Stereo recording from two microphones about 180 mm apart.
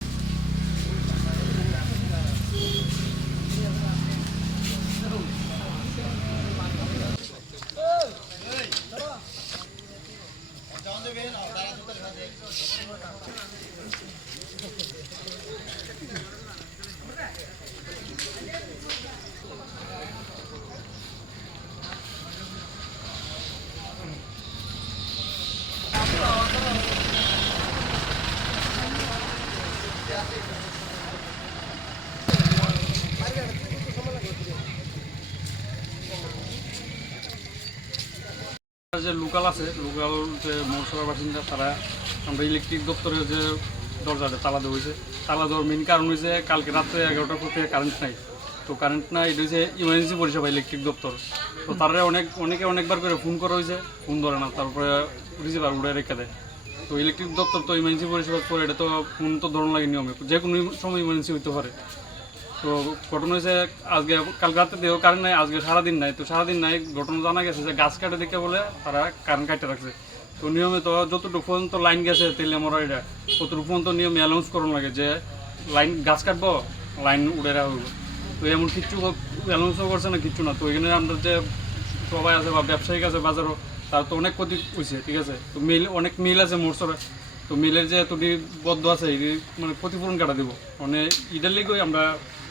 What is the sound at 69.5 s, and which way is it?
Speech, 15° left (ahead or behind).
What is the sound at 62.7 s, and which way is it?
Speech, 15° left (ahead or behind).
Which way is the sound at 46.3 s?
20° left (ahead or behind).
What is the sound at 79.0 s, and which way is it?
A man's voice, 15° left (ahead or behind).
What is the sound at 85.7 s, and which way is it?
A man's voice, 15° left (ahead or behind).